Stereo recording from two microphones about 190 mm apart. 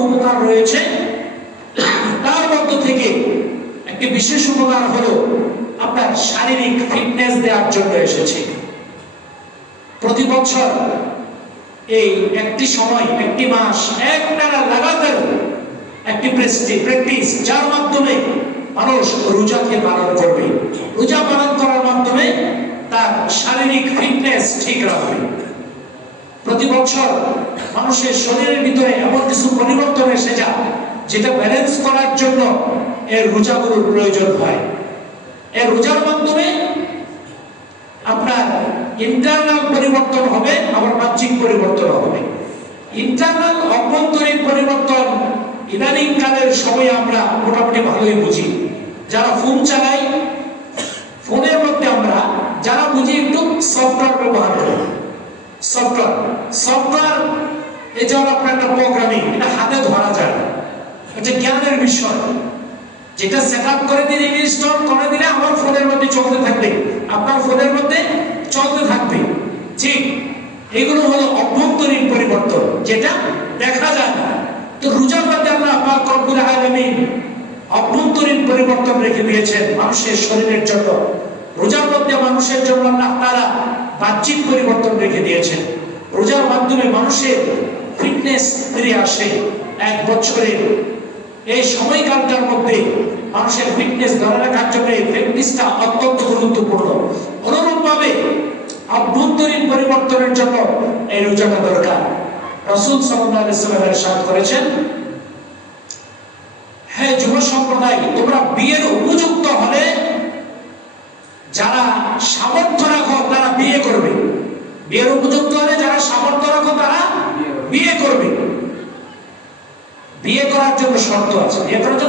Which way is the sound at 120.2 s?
60° right (ahead or behind).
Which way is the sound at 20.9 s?
60° right (ahead or behind).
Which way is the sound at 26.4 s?
60° right (ahead or behind).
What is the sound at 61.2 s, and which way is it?
Speech, 60° right (ahead or behind).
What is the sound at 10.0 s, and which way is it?
A man's voice, 60° right (ahead or behind).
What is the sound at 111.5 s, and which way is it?
Speech, 60° right (ahead or behind).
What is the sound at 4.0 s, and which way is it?
A man's voice, 60° right (ahead or behind).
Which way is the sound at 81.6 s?
60° right (ahead or behind).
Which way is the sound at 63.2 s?
60° right (ahead or behind).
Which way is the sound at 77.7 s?
60° right (ahead or behind).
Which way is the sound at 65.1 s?
60° right (ahead or behind).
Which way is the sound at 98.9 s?
60° right (ahead or behind).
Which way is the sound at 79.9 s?
60° right (ahead or behind).